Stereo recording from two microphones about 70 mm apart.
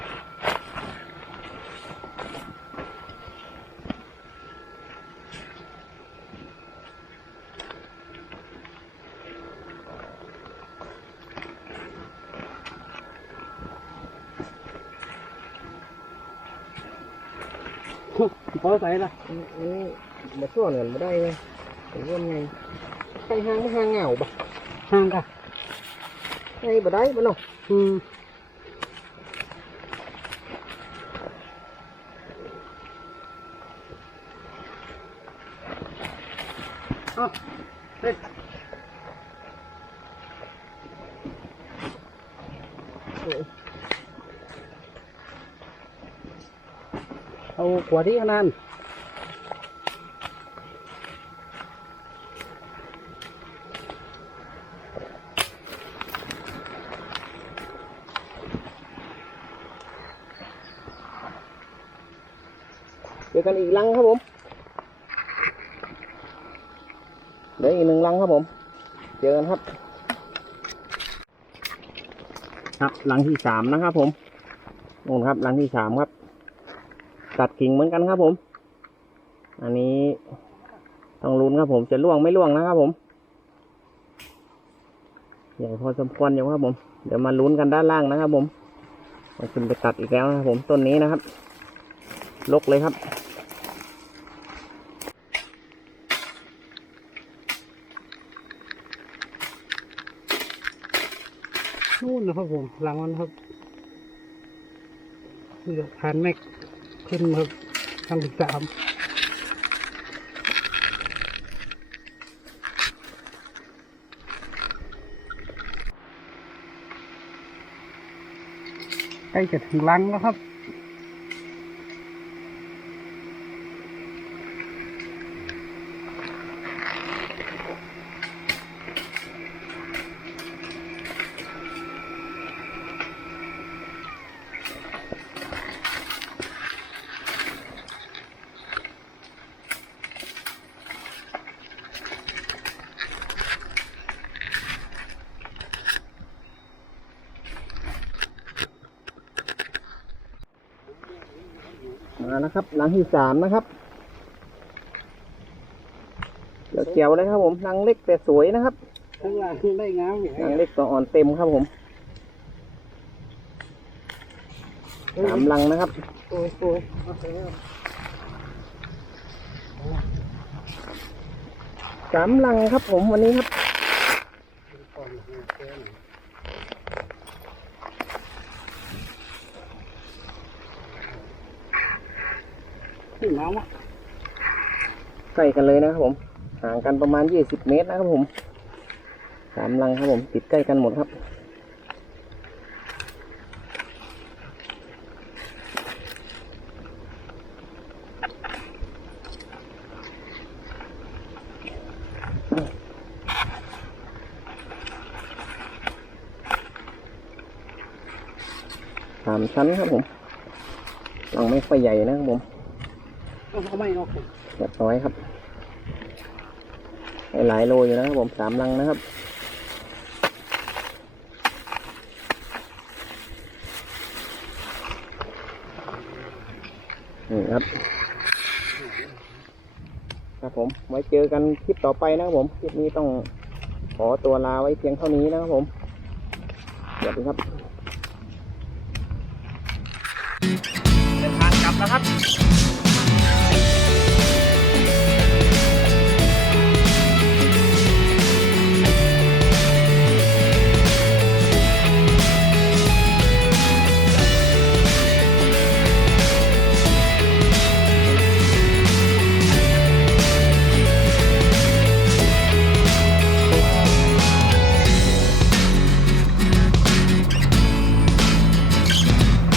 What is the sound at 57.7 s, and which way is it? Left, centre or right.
Vehicle, left.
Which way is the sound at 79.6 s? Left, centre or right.
Centre.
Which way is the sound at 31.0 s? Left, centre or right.
Left.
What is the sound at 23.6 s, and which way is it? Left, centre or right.
Speech, left.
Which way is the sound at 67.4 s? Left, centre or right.
Left.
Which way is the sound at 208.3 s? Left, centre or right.
Left.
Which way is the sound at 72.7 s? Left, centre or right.
Left.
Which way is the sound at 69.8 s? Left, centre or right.
Left.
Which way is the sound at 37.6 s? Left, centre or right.
Left.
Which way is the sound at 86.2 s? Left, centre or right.
Right.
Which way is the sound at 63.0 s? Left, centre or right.
Left.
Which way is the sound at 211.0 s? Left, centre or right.
Left.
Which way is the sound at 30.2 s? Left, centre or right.
Left.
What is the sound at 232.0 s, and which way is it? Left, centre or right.
Speech, left.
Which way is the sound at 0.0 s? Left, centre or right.
Left.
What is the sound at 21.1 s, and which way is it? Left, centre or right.
Speech, centre.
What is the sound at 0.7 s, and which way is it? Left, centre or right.
Walk, centre.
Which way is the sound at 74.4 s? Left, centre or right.
Left.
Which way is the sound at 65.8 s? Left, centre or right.
Left.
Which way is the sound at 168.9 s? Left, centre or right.
Left.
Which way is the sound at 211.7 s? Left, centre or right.
Centre.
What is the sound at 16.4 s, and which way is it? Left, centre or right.
Vehicle, left.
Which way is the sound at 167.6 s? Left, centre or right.
Centre.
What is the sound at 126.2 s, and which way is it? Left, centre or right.
Boat, centre.